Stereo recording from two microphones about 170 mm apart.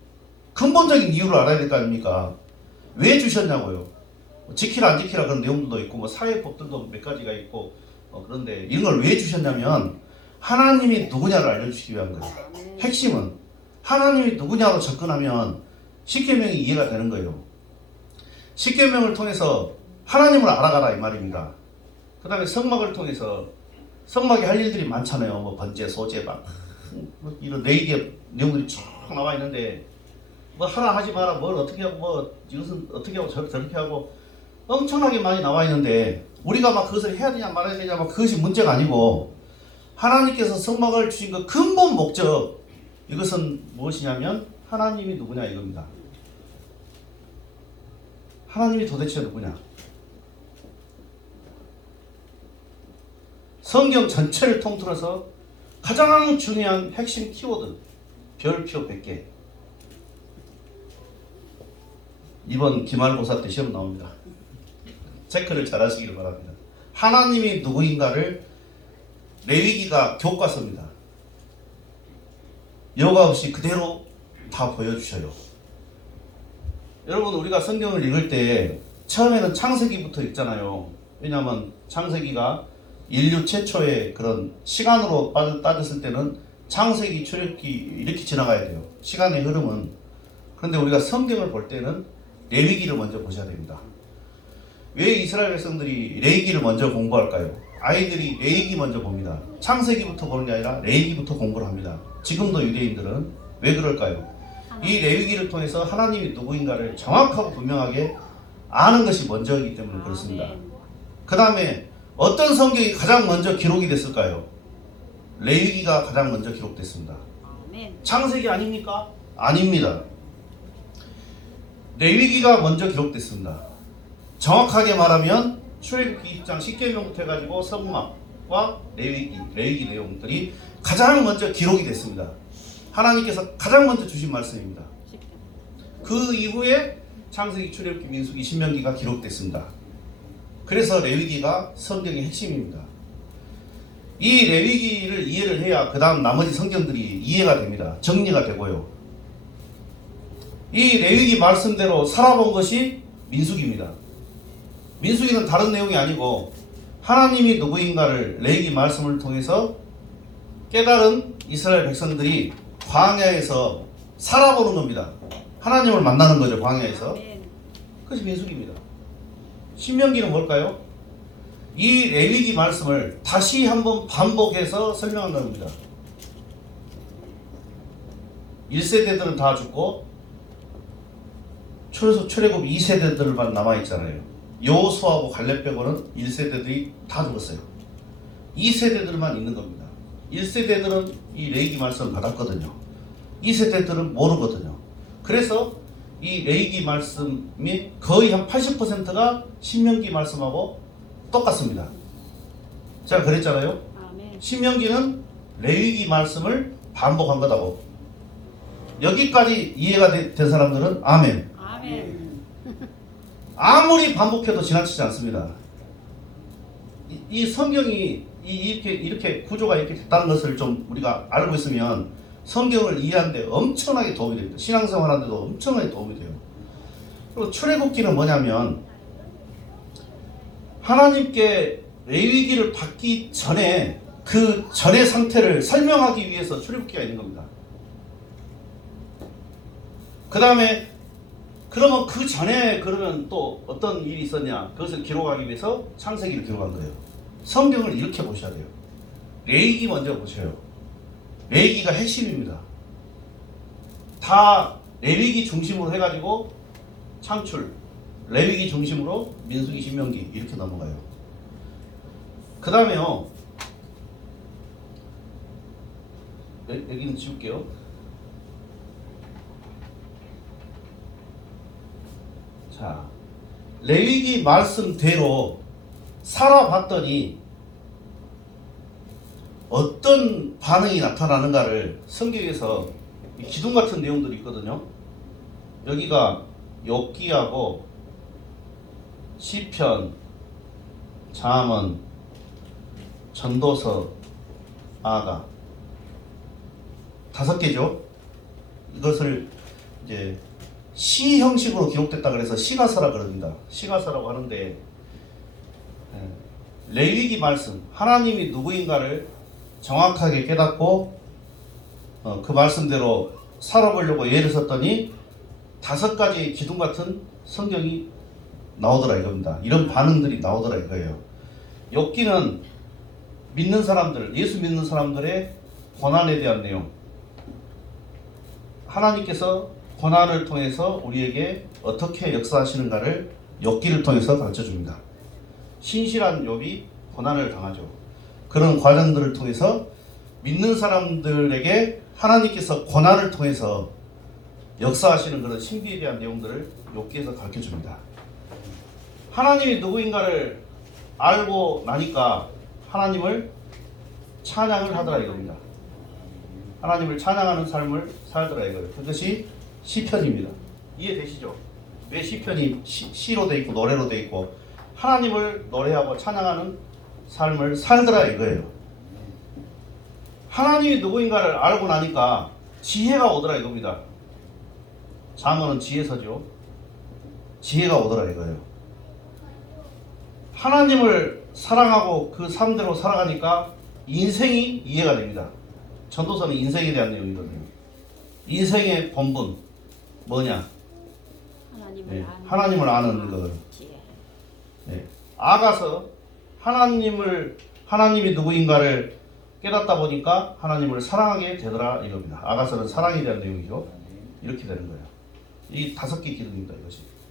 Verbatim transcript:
근본적인 이유를 알아야 될 거 아닙니까? 왜 주셨냐고요. 지키라 안 지키라 그런 내용도 있고 뭐 사회법들도 몇 가지가 있고 어, 그런데 이런 걸 왜 주셨냐면 하나님이 누구냐를 알려주시기 위한 거예요. 핵심은 하나님이 누구냐로 접근하면 십계명이 이해가 되는 거예요. 십계명을 통해서 하나님을 알아가라 이 말입니다. 그 다음에 성막을 통해서 성막에 할 일들이 많잖아요. 뭐 번제, 소제, 막 이런 네 개 내용들이 쭉 나와 있는데 뭐 하라 하지 마라 뭘 어떻게 하고 뭐 이것은 어떻게 하고 저렇게 하고 엄청나게 많이 나와 있는데 우리가 막 그것을 해야 되냐 말아야 되냐 막 그것이 문제가 아니고 하나님께서 성막을 주신 그 근본 목적 이것은 무엇이냐면 하나님이 누구냐 이겁니다. 하나님이 도대체 누구냐. 성경 전체를 통틀어서 가장 중요한 핵심 키워드 별표 백 개. 이번 기말고사 때 시험 나옵니다. 체크를 잘 하시길 바랍니다. 하나님이 누구인가를 레위기가 교과서입니다. 여과 없이 그대로 다 보여주셔요. 여러분 우리가 성경을 읽을 때 처음에는 창세기부터 읽잖아요. 왜냐하면 창세기가 인류 최초의 그런 시간으로 따졌을 때는 창세기, 출애굽기 이렇게 지나가야 돼요. 시간의 흐름은. 그런데 우리가 성경을 볼 때는 레위기를 먼저 보셔야 됩니다. 왜 이스라엘 백성들이 레위기를 먼저 공부할까요? 아이들이 레위기 먼저 봅니다. 창세기부터 보는 게 아니라 레위기부터 공부를 합니다. 지금도 유대인들은 왜 그럴까요? 이 레위기를 통해서 하나님이 누구인가를 정확하고 분명하게 아는 것이 먼저이기 때문에 그렇습니다. 그 다음에 어떤 성경이 가장 먼저 기록이 됐을까요? 레위기가 가장 먼저 기록됐습니다. 창세기 아닙니까? 아닙니다. 레위기가 먼저 기록됐습니다. 정확하게 말하면 출애굽기 이 장 십계명부터 해가지고 성막과 레위기, 레위기 내용들이 가장 먼저 기록이 됐습니다. 하나님께서 가장 먼저 주신 말씀입니다. 그 이후에 창세기, 출애굽기, 민수기, 신명기가 기록됐습니다. 그래서 레위기가 성경의 핵심입니다. 이 레위기를 이해를 해야 그 다음 나머지 성경들이 이해가 됩니다. 정리가 되고요. 이 레위기 말씀대로 살아본 것이 민수기입니다. 민수기는 다른 내용이 아니고 하나님이 누구인가를 레위기 말씀을 통해서 깨달은 이스라엘 백성들이 광야에서 살아보는 겁니다. 하나님을 만나는 거죠. 광야에서. 그것이 민수기입니다. 신명기는 뭘까요? 이 레위기 말씀을 다시 한번 반복해서 설명한다는 겁니다. 일 세대들은 다 죽고 출애굽 이 세대들만 남아있잖아요. 여호수아하고 갈렙 빼고는 일 세대들이 다 죽었어요. 이 세대들만 있는 겁니다. 일 세대들은 이 레위기 말씀을 받았거든요. 이 세대들은 모르거든요. 그래서 이 레위기 말씀이 거의 한 팔십 퍼센트가 신명기 말씀하고 똑같습니다. 제가 그랬잖아요. 아멘. 신명기는 레위기 말씀을 반복한 거다고. 여기까지 이해가 되, 된 사람들은 아멘. 아멘. 아무리 반복해도 지나치지 않습니다. 이, 이 성경이 이, 이렇게 이렇게 구조가 이렇게 됐다는 것을 좀 우리가 알고 있으면 성경을 이해하는데 엄청나게 도움이 됩니다. 신앙생활하는데도 엄청나게 도움이 돼요. 그리고 출애굽기는 뭐냐면 하나님께 레위기를 받기 전에 그 전의 상태를 설명하기 위해서 출애굽기가 있는 겁니다. 그 다음에 그러면 그 전에 그러면 또 어떤 일이 있었냐, 그것을 기록하기 위해서 창세기를 기록한 거예요. 성경을 이렇게 보셔야 돼요. 레위기 먼저 보셔요. 레위기가 핵심입니다. 다 레위기 중심으로 해가지고 창출, 레위기 중심으로 민수기, 신명기 이렇게 넘어가요. 그 다음에요, 여기는 지울게요. 자, 레위기 말씀대로 살아봤더니 어떤 반응이 나타나는가를 성경에서 기둥 같은 내용들이 있거든요. 여기가 욥기하고 시편, 잠언, 전도서, 아가 다섯 개죠. 이것을 이제 시 형식으로 기록됐다 그래서 시가서라 그럽니다. 시가서라고 하는데 레위기 말씀, 하나님이 누구인가를 정확하게 깨닫고 어, 그 말씀대로 살아보려고 예를 썼더니 다섯 가지 기둥 같은 성경이 나오더라 이겁니다. 이런 반응들이 나오더라 이거예요. 욥기는 믿는 사람들, 예수 믿는 사람들의 고난에 대한 내용, 하나님께서 고난을 통해서 우리에게 어떻게 역사하시는가를 욥기를 통해서 가르쳐줍니다. 신실한 욥이 고난을 당하죠. 그런 과정들을 통해서 믿는 사람들에게 하나님께서 고난을 통해서 역사하시는 그런 신비에 대한 내용들을 욥기에서 가르쳐줍니다. 하나님이 누구인가를 알고 나니까 하나님을 찬양을 하더라 이겁니다. 하나님을 찬양하는 삶을 살더라 이거예요. 그것이 시편입니다. 이해되시죠? 왜 시편이 시, 시로 돼 있고 노래로 돼 있고 하나님을 노래하고 찬양하는 삶을 살더라 이거예요. 하나님이 누구인가를 알고 나니까 지혜가 오더라 이겁니다. 잠언은 지혜서죠. 지혜가 오더라 이거예요. 하나님을 사랑하고 그 삶대로 살아가니까 인생이 이해가 됩니다. 전도서는 인생에 대한 내용이거든요. 인생의 본분 뭐냐? 하나님을, 네, 아는, 하나님을 아는 거. 네. 아가서 하나님을 하나님이 누구인가를 깨닫다 보니까 하나님을 사랑하게 되더라 이겁니다. 아가서는 사랑에 대한 내용이죠. 이렇게 되는 거예요. 이 다섯 개 기둥입니다. 이것이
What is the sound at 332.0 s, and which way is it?
Speech, 20° left (ahead or behind).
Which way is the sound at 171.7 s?
20° left (ahead or behind).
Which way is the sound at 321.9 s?
20° left (ahead or behind).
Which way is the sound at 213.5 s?
20° left (ahead or behind).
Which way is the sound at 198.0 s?
20° left (ahead or behind).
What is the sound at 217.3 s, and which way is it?
Speech, 20° left (ahead or behind).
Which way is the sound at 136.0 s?
20° left (ahead or behind).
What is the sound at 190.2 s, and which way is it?
Speech, 20° left (ahead or behind).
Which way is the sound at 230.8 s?
20° left (ahead or behind).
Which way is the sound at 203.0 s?
20° left (ahead or behind).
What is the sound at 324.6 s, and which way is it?
Speech, 20° left (ahead or behind).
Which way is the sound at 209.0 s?
20° left (ahead or behind).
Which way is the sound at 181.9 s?
20° left (ahead or behind).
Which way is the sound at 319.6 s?
20° left (ahead or behind).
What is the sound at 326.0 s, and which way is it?
Speech, 20° left (ahead or behind).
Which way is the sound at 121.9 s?
20° left (ahead or behind).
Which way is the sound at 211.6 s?
35° left (ahead or behind).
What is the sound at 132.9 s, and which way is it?
A man's voice, 20° left (ahead or behind).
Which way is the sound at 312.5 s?
20° left (ahead or behind).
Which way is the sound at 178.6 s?
20° left (ahead or behind).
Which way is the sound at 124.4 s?
20° left (ahead or behind).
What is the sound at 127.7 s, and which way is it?
A man's voice, 20° left (ahead or behind).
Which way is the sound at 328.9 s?
20° left (ahead or behind).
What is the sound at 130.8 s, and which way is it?
A man's voice, 20° left (ahead or behind).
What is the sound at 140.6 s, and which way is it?
A man's voice, 20° left (ahead or behind).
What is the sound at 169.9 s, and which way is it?
Speech, 20° left (ahead or behind).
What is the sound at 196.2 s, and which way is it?
A man's voice, 20° left (ahead or behind).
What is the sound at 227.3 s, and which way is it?
Speech, 20° left (ahead or behind).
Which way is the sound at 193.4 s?
20° left (ahead or behind).